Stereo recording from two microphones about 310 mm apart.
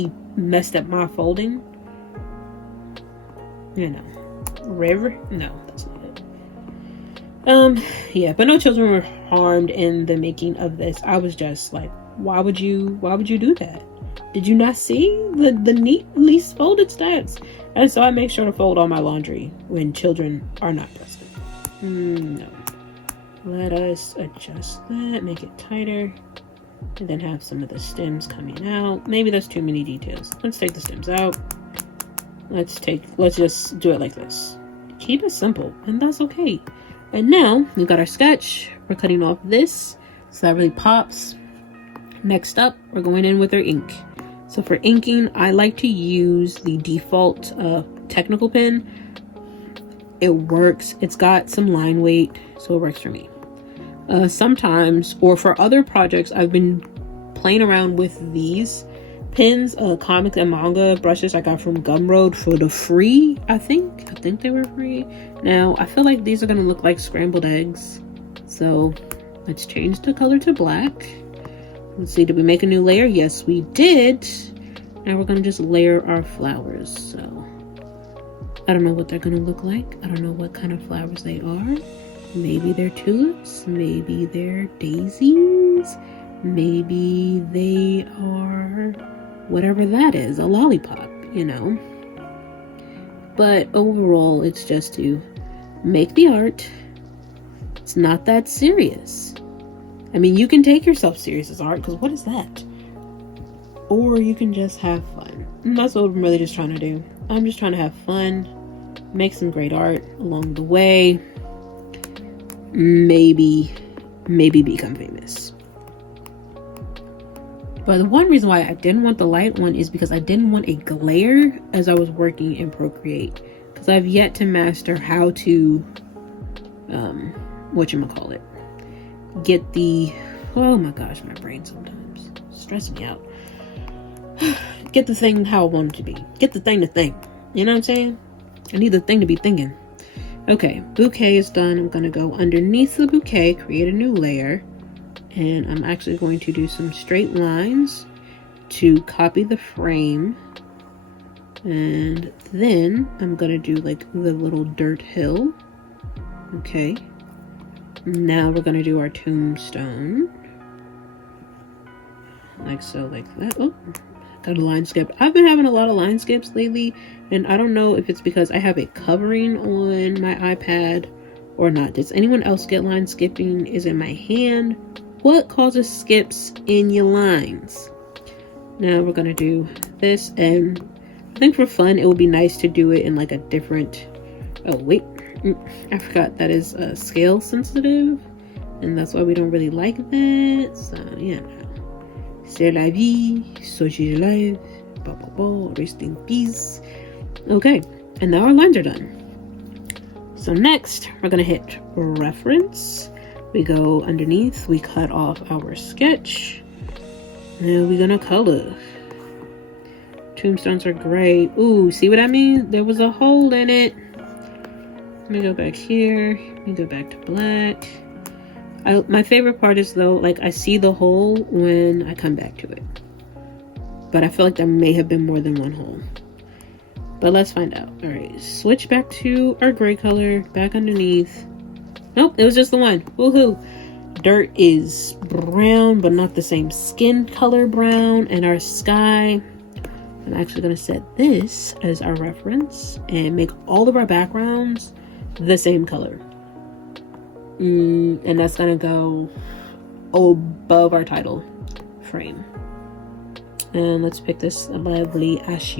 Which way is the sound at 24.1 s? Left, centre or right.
Left.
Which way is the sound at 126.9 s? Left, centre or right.
Left.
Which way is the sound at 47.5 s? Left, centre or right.
Left.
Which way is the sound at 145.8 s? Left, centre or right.
Left.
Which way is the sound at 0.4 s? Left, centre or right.
Centre.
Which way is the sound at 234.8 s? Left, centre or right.
Centre.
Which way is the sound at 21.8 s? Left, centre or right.
Centre.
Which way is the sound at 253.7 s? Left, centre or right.
Centre.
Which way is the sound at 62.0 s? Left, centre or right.
Left.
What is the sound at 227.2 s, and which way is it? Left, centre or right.
Speech, left.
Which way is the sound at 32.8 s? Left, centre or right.
Left.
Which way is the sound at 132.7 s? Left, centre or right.
Left.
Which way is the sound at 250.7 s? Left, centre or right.
Left.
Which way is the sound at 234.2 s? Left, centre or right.
Centre.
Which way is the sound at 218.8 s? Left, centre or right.
Left.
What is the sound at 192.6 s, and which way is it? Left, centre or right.
Speech, left.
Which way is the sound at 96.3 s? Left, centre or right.
Left.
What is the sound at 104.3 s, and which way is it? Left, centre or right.
Speech, centre.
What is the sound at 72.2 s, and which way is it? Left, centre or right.
Mantra, left.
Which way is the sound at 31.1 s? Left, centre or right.
Left.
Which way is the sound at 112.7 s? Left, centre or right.
Left.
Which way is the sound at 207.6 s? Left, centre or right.
Left.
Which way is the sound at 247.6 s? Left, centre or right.
Centre.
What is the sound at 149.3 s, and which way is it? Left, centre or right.
Speech, left.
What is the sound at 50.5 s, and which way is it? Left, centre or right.
Speech, left.